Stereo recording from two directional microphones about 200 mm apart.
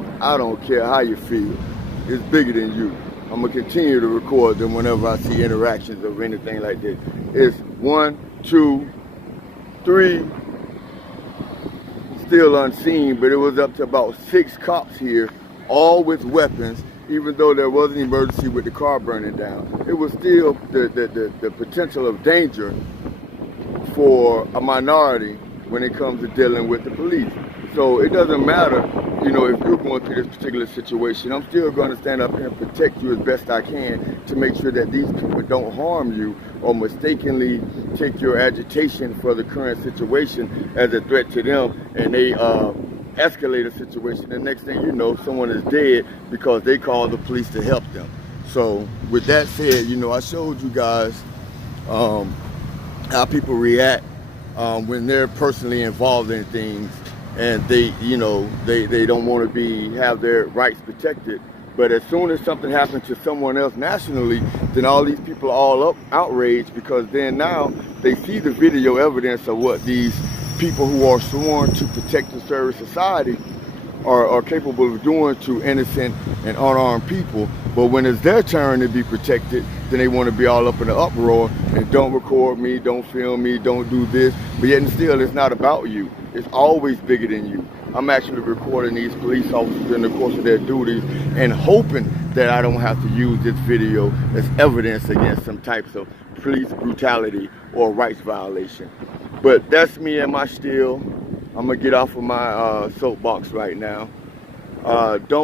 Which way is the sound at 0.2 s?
15° left (ahead or behind).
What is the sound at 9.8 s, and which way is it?
Speech, 10° left (ahead or behind).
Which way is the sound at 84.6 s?
5° left (ahead or behind).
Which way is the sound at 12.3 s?
15° left (ahead or behind).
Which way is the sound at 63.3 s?
15° left (ahead or behind).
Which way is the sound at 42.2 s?
15° left (ahead or behind).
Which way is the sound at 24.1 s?
15° left (ahead or behind).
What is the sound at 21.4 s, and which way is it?
Speech, 15° left (ahead or behind).